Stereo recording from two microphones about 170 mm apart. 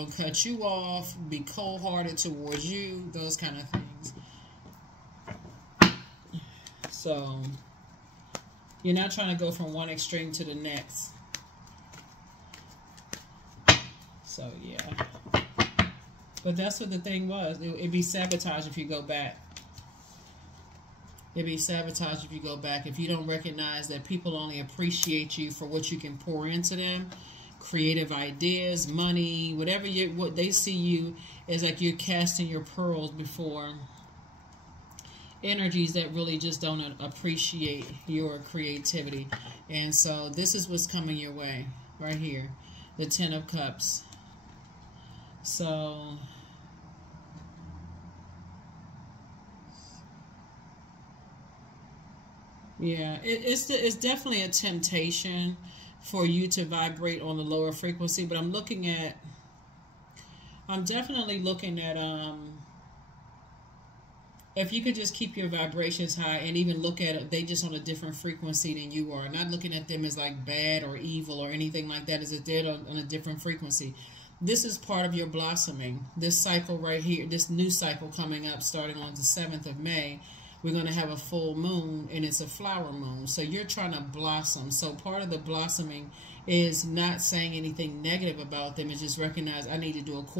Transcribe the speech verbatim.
cut you off, be cold-hearted towards you, those kind of things. So, you're not trying to go from one extreme to the next. So, yeah. But that's what the thing was. It, it'd be sabotage if you go back. It'd be sabotage if you go back. If you don't recognize that people only appreciate you for what you can pour into them, creative ideas, money, whatever you, what they see you is like you're casting your pearls before energies that really just don't appreciate your creativity. And so this is what's coming your way right here, the Ten of Cups. So yeah, it, it's the, it's definitely a temptation for you to vibrate on the lower frequency, but I'm looking at, I'm definitely looking at, um, if you could just keep your vibrations high and even look at it, they just on a different frequency than you are, not looking at them as like bad or evil or anything like that, as if they're on, on a different frequency. This is part of your blossoming. This cycle right here, this new cycle coming up starting on the seventh of May, we're going to have a full moon, and it's a flower moon. So you're trying to blossom. So part of the blossoming is not saying anything negative about them. It's just recognize I need to do a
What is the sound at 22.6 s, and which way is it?
Speech, 45° right (ahead or behind).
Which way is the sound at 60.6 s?
45° right (ahead or behind).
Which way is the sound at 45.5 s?
40° right (ahead or behind).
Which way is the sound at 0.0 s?
50° right (ahead or behind).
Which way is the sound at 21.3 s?
45° right (ahead or behind).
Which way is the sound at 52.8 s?
45° right (ahead or behind).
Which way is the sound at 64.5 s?
45° right (ahead or behind).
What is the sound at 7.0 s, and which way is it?
Speech, 40° right (ahead or behind).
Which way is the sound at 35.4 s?
40° right (ahead or behind).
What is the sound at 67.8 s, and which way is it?
Speech, 50° right (ahead or behind).